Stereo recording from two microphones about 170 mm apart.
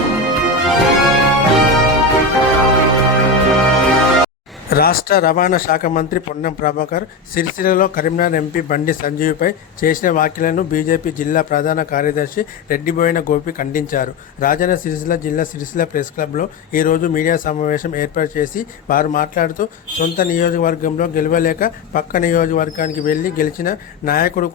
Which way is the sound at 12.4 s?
55° left (ahead or behind).